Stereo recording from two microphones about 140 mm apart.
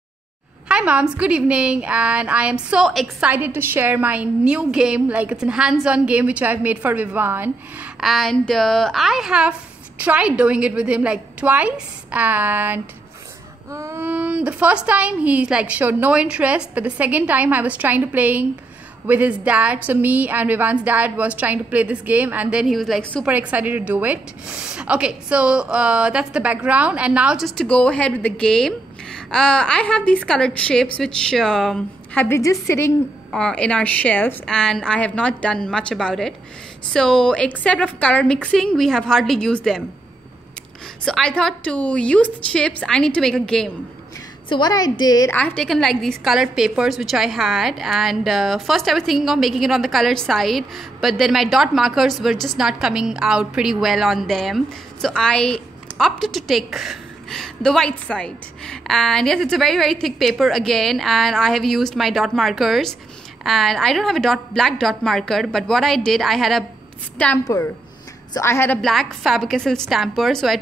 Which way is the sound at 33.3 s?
5° left (ahead or behind).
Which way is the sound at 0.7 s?
10° right (ahead or behind).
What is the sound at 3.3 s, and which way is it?
Speech, 15° right (ahead or behind).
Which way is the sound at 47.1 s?
Centre (ahead or behind).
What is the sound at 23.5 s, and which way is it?
A woman's voice, 10° right (ahead or behind).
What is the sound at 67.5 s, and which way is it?
A woman's voice, 20° left (ahead or behind).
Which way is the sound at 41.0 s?
5° left (ahead or behind).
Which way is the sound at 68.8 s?
Centre (ahead or behind).